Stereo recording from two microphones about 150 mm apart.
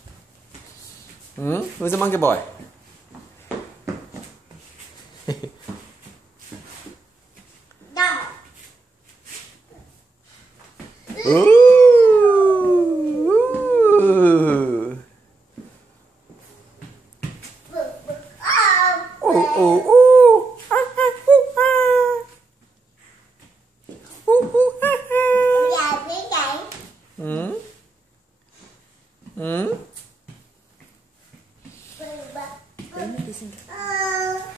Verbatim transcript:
Hmm? Who's the monkey boy? Ooh. Ooh. Ooh, ooh, ooh. Hmm? Hmm?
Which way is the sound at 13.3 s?
10° left (ahead or behind).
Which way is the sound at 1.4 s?
15° left (ahead or behind).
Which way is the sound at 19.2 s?
Centre (ahead or behind).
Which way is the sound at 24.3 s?
10° left (ahead or behind).